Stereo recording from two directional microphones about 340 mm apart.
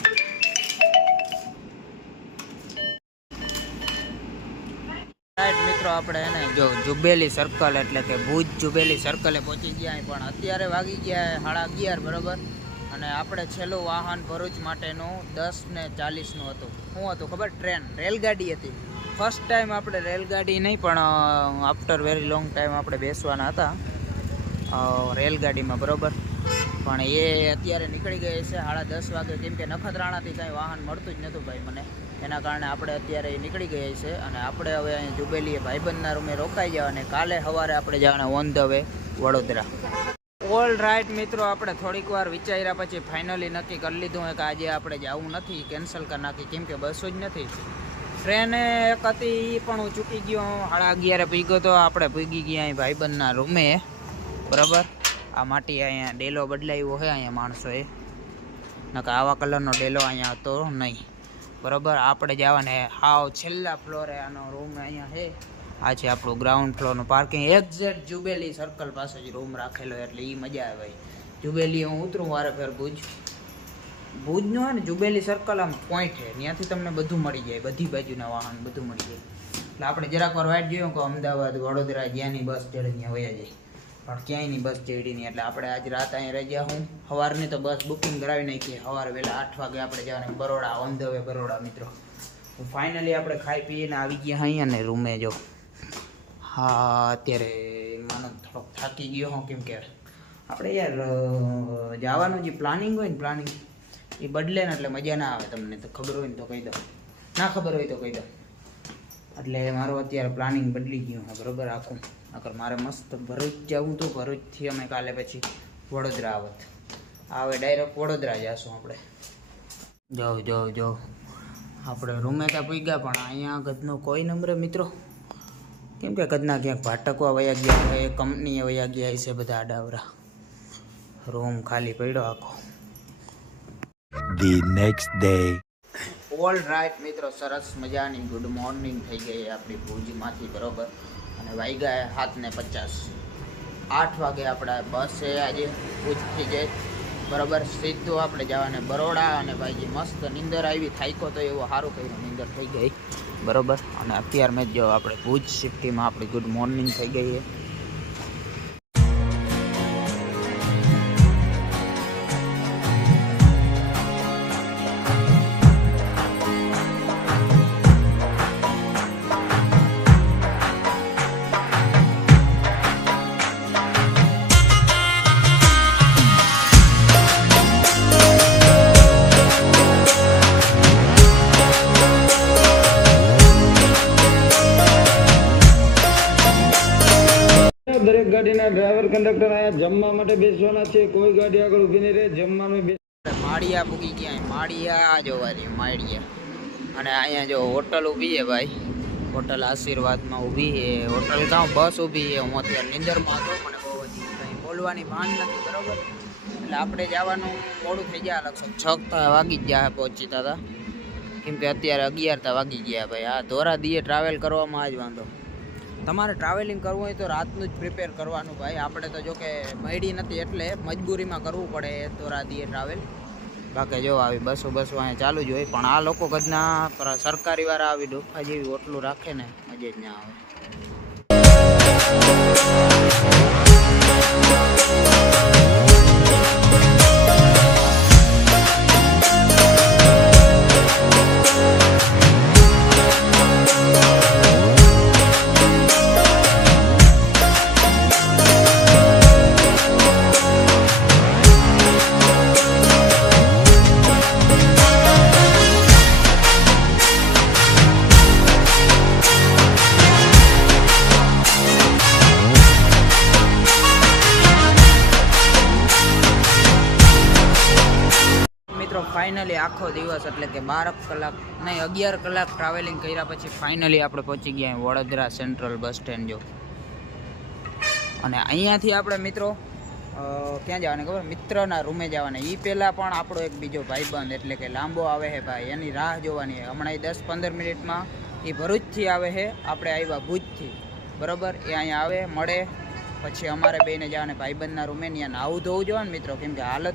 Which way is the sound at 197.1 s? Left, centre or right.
Centre.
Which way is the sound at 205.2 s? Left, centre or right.
Centre.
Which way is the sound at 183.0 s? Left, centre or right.
Centre.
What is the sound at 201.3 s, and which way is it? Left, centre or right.
Speech, centre.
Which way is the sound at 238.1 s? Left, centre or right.
Centre.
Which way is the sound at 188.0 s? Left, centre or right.
Centre.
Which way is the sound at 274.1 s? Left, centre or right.
Centre.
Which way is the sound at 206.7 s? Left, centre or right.
Centre.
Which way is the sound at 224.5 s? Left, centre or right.
Centre.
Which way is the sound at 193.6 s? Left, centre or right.
Centre.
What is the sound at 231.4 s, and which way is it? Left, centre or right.
Music, centre.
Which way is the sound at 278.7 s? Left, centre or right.
Centre.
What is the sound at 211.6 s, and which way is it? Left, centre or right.
Speech, centre.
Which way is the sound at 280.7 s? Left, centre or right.
Centre.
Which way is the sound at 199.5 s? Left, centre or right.
Centre.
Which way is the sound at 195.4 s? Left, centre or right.
Centre.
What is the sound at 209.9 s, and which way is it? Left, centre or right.
Speech, centre.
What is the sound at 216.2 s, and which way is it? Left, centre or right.
Speech, centre.